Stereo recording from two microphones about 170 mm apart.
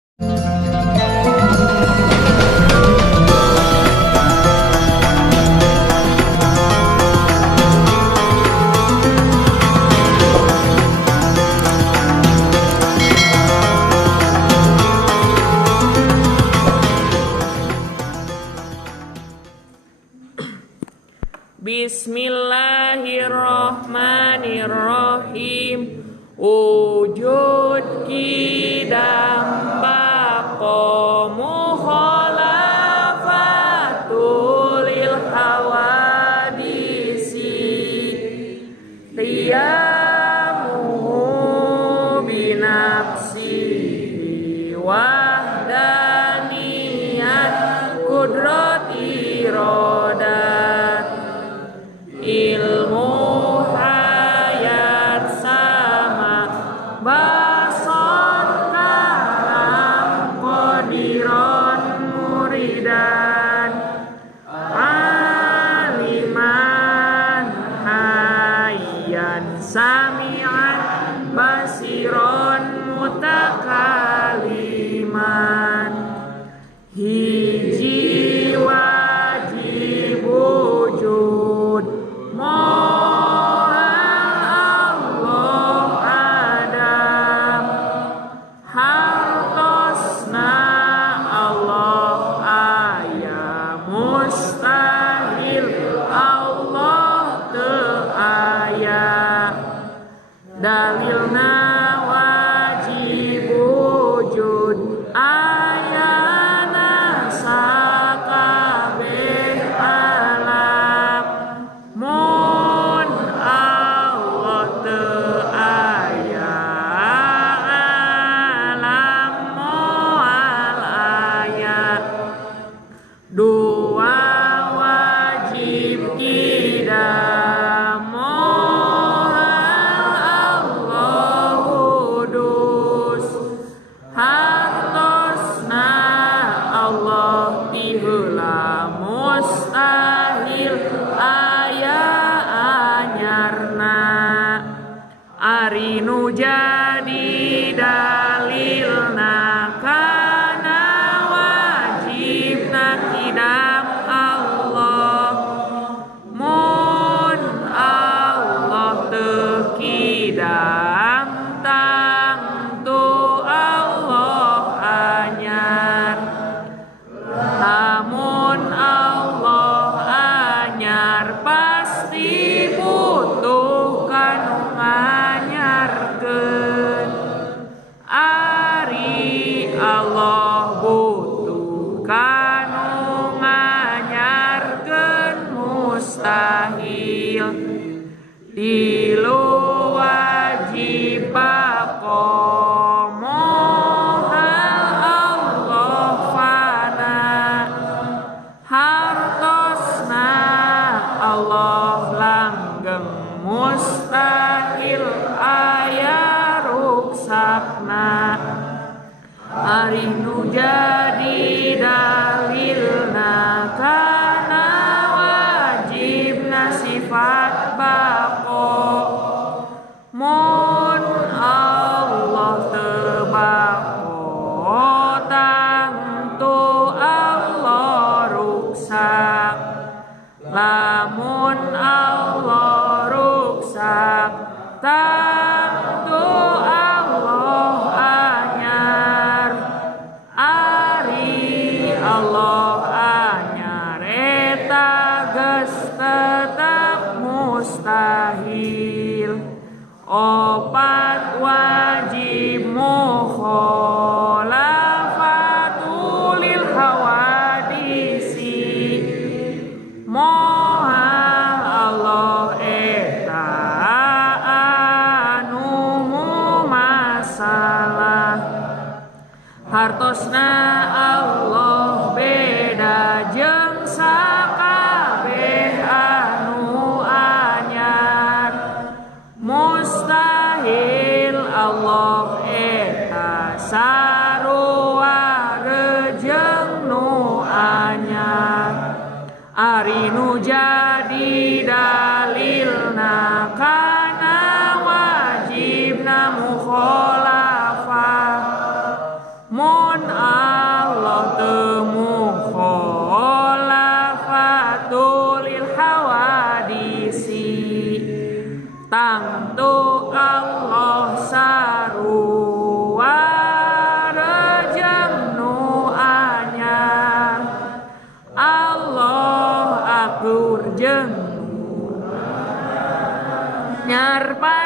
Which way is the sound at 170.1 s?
20° left (ahead or behind).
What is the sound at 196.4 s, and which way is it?
Mantra, 20° left (ahead or behind).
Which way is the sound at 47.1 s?
25° left (ahead or behind).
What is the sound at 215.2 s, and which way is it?
Chant, 25° left (ahead or behind).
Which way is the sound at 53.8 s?
30° left (ahead or behind).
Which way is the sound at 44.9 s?
25° left (ahead or behind).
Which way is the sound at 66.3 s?
10° left (ahead or behind).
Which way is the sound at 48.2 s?
30° left (ahead or behind).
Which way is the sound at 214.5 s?
20° left (ahead or behind).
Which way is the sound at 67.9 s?
15° left (ahead or behind).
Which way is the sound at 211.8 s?
20° left (ahead or behind).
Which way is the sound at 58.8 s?
20° left (ahead or behind).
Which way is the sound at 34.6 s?
30° left (ahead or behind).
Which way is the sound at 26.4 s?
40° left (ahead or behind).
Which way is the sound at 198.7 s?
20° left (ahead or behind).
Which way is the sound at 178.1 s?
10° left (ahead or behind).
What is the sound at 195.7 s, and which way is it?
A capella, 15° left (ahead or behind).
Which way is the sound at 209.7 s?
25° left (ahead or behind).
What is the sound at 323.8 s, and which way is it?
Music, 15° left (ahead or behind).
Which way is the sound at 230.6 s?
20° left (ahead or behind).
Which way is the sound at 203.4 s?
20° left (ahead or behind).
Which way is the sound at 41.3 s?
20° left (ahead or behind).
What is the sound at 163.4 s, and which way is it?
Music, 10° left (ahead or behind).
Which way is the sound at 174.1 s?
15° left (ahead or behind).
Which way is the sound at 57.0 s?
25° left (ahead or behind).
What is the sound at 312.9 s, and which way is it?
Music, 20° left (ahead or behind).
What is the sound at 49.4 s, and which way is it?
Mantra, 25° left (ahead or behind).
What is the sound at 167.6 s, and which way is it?
Mantra, 15° left (ahead or behind).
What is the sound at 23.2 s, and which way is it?
Mantra, 35° left (ahead or behind).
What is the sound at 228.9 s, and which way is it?
Music, 15° left (ahead or behind).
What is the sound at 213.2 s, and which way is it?
Mantra, 20° left (ahead or behind).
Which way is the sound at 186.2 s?
5° left (ahead or behind).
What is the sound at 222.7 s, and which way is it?
Mantra, 15° left (ahead or behind).